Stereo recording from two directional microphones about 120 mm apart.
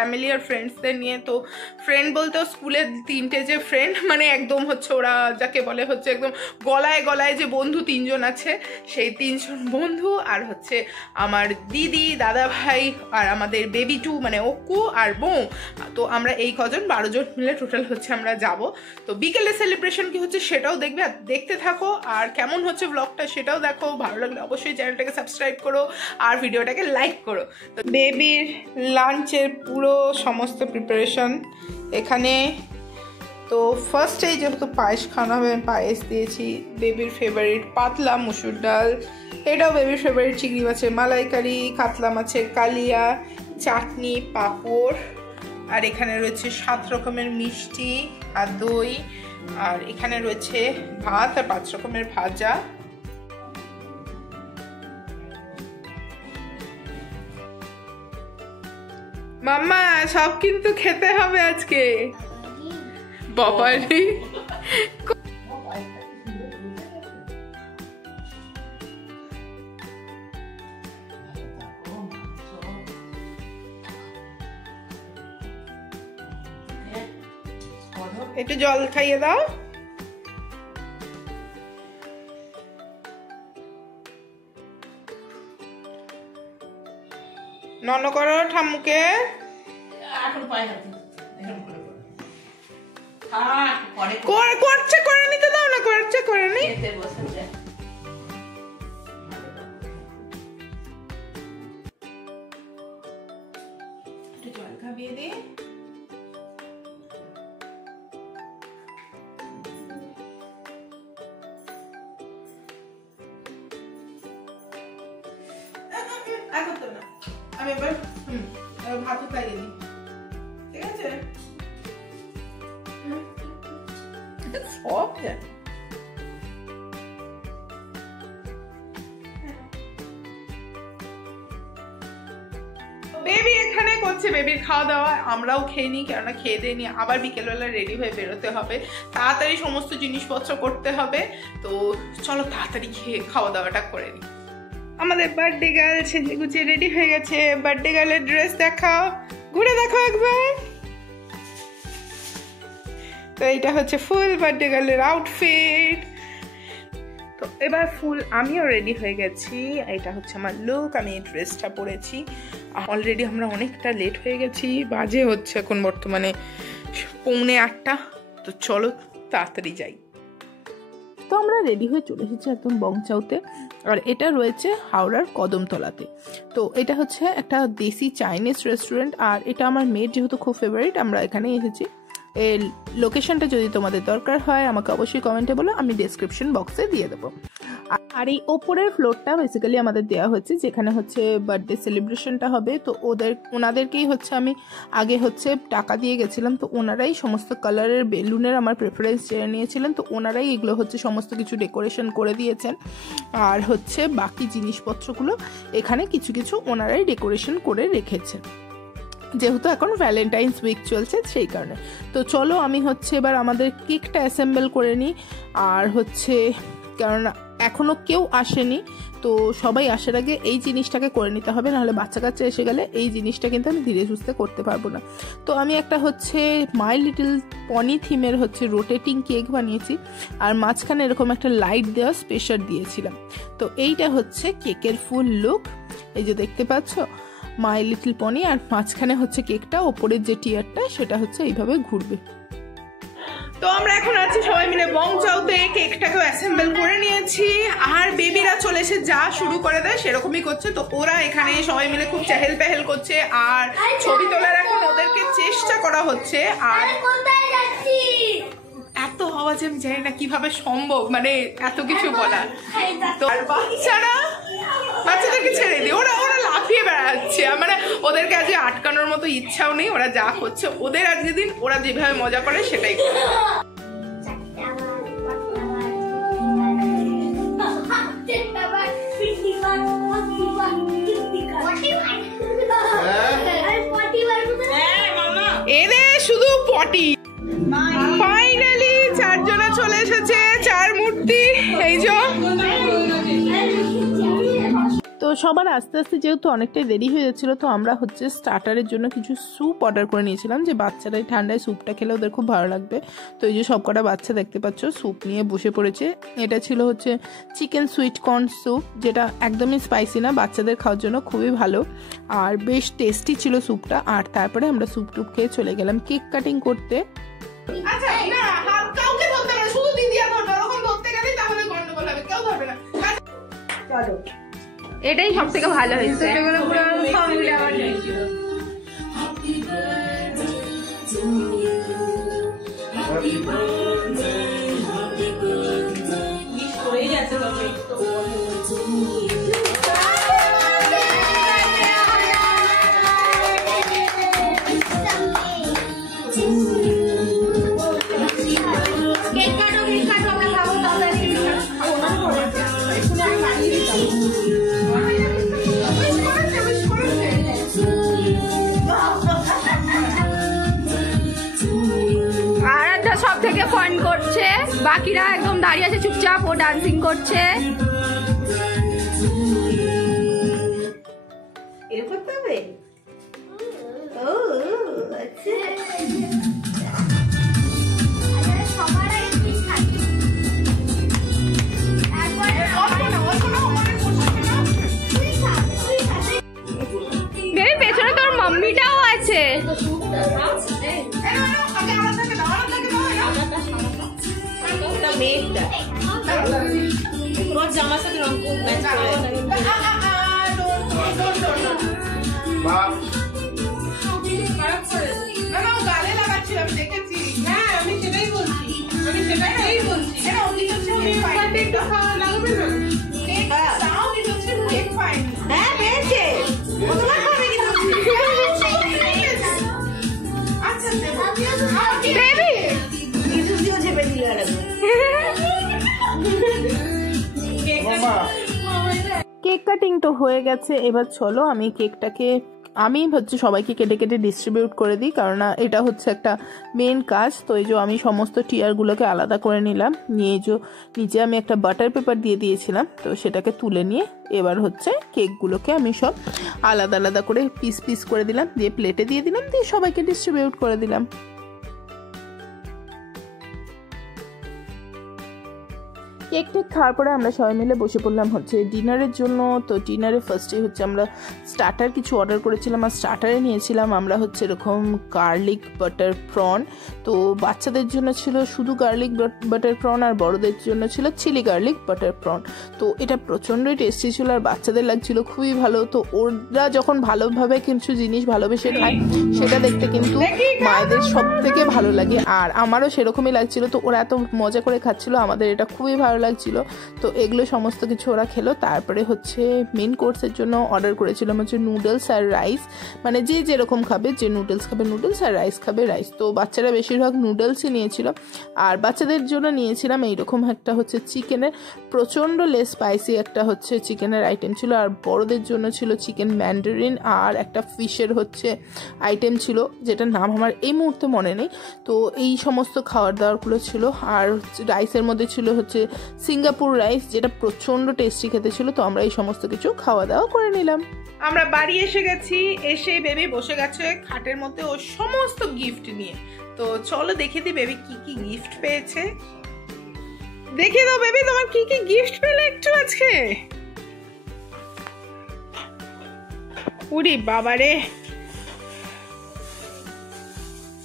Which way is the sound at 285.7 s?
Centre (ahead or behind).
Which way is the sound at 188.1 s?
60° left (ahead or behind).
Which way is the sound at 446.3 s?
80° left.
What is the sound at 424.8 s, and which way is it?
Music, 10° left (ahead or behind).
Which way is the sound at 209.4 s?
35° left (ahead or behind).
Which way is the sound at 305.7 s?
45° left (ahead or behind).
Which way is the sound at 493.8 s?
45° left (ahead or behind).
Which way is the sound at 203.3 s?
90° left.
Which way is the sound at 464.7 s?
30° left (ahead or behind).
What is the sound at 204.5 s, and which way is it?
A woman's voice, 30° left (ahead or behind).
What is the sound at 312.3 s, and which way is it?
Speech, 45° left (ahead or behind).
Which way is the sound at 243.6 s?
5° left (ahead or behind).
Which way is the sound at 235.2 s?
45° left (ahead or behind).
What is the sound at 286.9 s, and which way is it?
Speech, 5° left (ahead or behind).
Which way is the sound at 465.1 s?
50° left (ahead or behind).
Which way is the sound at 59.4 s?
Centre (ahead or behind).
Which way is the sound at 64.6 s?
Centre (ahead or behind).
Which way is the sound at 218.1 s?
45° left (ahead or behind).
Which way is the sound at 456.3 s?
45° left (ahead or behind).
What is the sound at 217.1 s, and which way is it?
Speech, 30° left (ahead or behind).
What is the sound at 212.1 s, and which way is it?
A woman's voice, 40° left (ahead or behind).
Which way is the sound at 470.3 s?
40° left (ahead or behind).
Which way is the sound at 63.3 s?
Centre (ahead or behind).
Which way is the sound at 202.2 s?
45° left (ahead or behind).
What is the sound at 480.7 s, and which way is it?
Speech, 40° left (ahead or behind).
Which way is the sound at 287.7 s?
Centre (ahead or behind).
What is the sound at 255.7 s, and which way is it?
A woman's voice, centre (ahead or behind).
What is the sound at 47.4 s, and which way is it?
A woman's voice, centre (ahead or behind).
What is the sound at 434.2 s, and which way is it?
Speech, 25° left (ahead or behind).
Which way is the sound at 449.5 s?
30° left (ahead or behind).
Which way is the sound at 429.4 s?
30° left (ahead or behind).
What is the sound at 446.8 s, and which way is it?
Speech, 60° left (ahead or behind).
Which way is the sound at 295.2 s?
55° left (ahead or behind).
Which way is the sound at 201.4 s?
40° left (ahead or behind).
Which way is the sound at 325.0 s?
10° right (ahead or behind).